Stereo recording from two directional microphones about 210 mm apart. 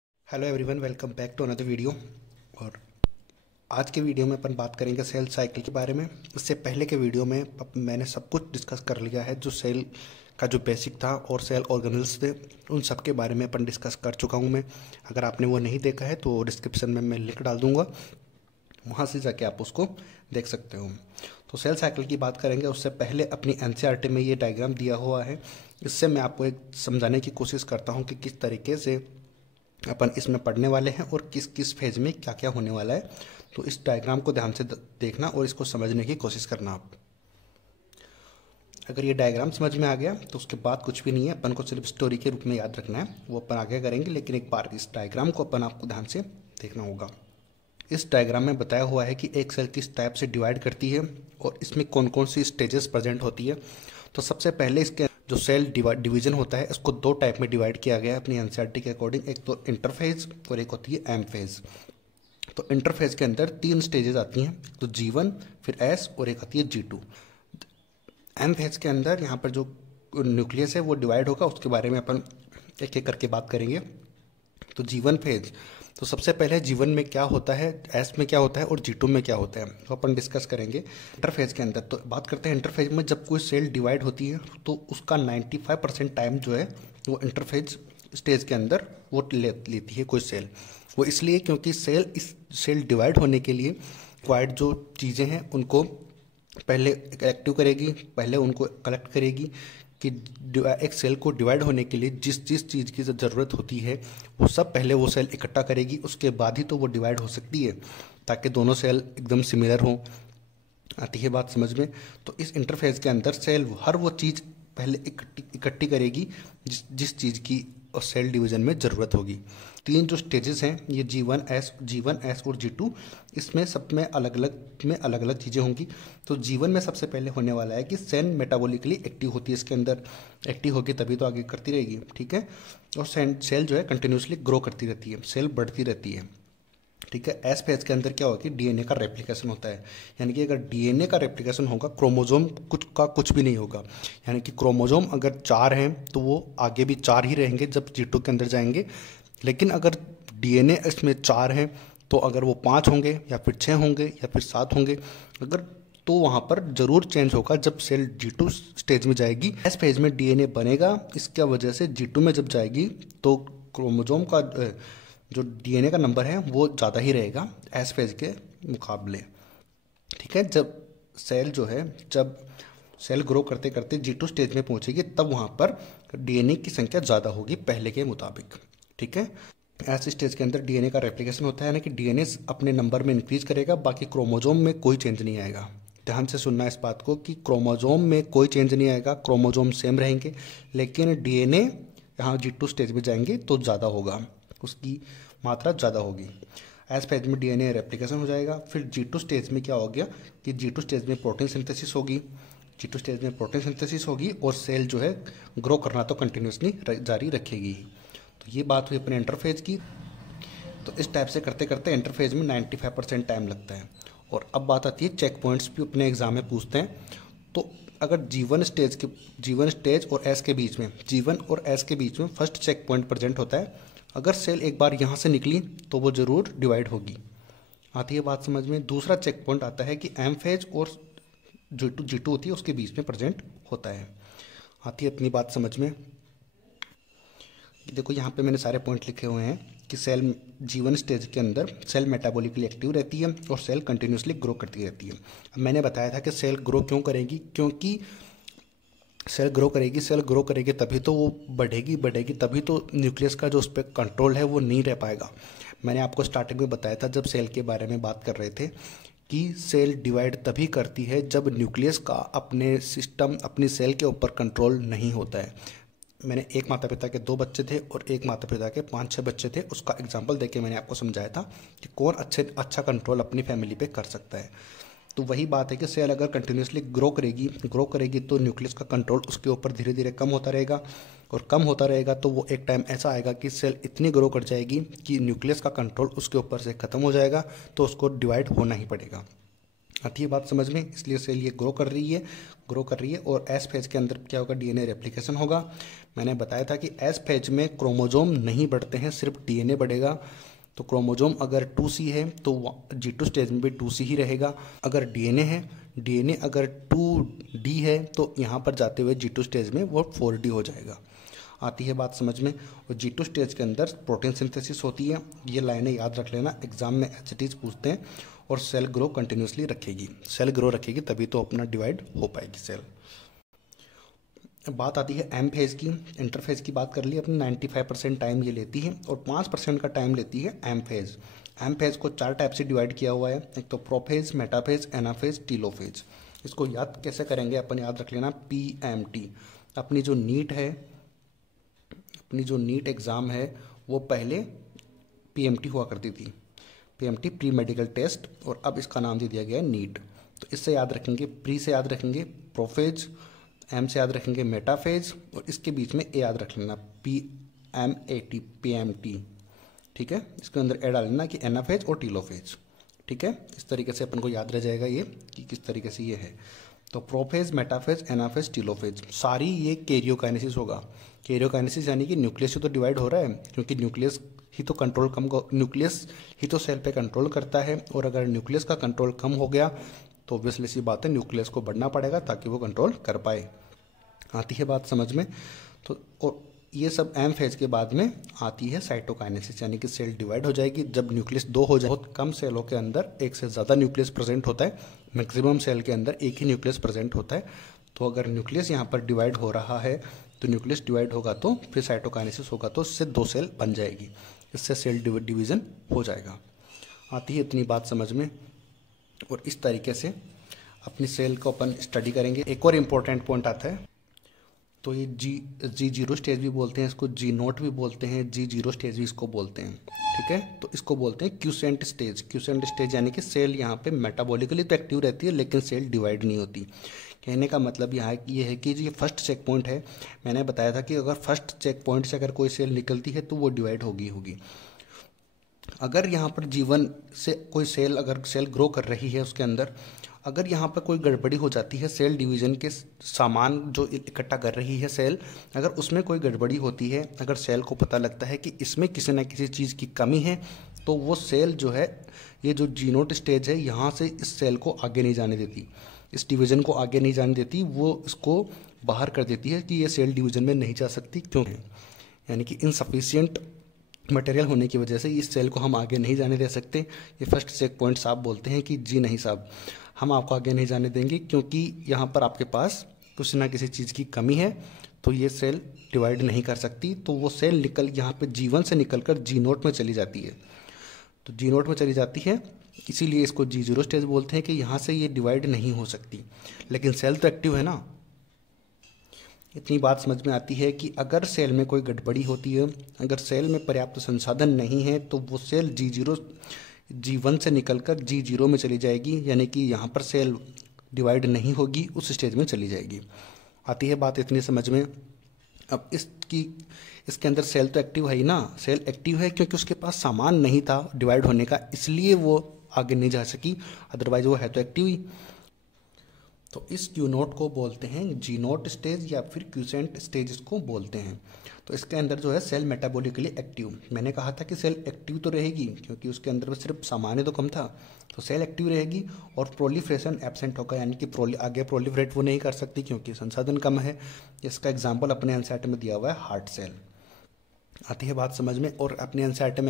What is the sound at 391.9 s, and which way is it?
Speech, 25° left (ahead or behind).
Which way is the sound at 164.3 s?
40° left (ahead or behind).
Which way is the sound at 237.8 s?
40° left (ahead or behind).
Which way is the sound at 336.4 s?
25° left (ahead or behind).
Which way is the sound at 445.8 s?
40° left (ahead or behind).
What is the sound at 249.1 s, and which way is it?
Speech, 30° left (ahead or behind).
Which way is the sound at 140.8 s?
35° left (ahead or behind).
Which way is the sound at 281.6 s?
40° left (ahead or behind).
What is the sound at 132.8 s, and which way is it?
Speech, 40° left (ahead or behind).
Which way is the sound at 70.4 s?
40° left (ahead or behind).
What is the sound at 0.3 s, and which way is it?
Speech, 35° left (ahead or behind).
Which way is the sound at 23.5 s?
35° left (ahead or behind).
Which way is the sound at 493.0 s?
40° left (ahead or behind).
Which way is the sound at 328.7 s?
40° left (ahead or behind).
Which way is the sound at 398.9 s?
40° left (ahead or behind).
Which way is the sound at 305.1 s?
30° left (ahead or behind).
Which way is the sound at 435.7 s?
35° left (ahead or behind).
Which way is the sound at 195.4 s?
40° left (ahead or behind).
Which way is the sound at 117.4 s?
40° left (ahead or behind).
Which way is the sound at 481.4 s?
45° left (ahead or behind).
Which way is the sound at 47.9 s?
40° left (ahead or behind).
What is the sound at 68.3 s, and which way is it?
Speech, 35° left (ahead or behind).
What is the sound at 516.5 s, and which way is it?
Speech, 25° left (ahead or behind).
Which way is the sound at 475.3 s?
25° left (ahead or behind).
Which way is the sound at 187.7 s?
45° left (ahead or behind).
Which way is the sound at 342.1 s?
35° left (ahead or behind).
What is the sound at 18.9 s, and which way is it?
Speech, 40° left (ahead or behind).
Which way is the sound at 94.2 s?
35° left (ahead or behind).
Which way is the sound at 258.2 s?
35° left (ahead or behind).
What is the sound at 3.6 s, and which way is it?
Speech, 35° left (ahead or behind).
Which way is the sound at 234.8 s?
35° left (ahead or behind).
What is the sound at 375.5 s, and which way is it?
Speech, 30° left (ahead or behind).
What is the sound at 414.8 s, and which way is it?
A man's voice, 35° left (ahead or behind).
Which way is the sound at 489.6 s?
40° left (ahead or behind).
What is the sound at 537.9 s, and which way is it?
Speech, 30° left (ahead or behind).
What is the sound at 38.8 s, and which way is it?
Speech, 35° left (ahead or behind).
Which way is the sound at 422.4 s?
40° left (ahead or behind).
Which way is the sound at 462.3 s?
30° left (ahead or behind).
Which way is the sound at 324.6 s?
35° left (ahead or behind).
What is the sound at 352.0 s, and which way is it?
A man's voice, 35° left (ahead or behind).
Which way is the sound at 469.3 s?
40° left (ahead or behind).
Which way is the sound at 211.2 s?
40° left (ahead or behind).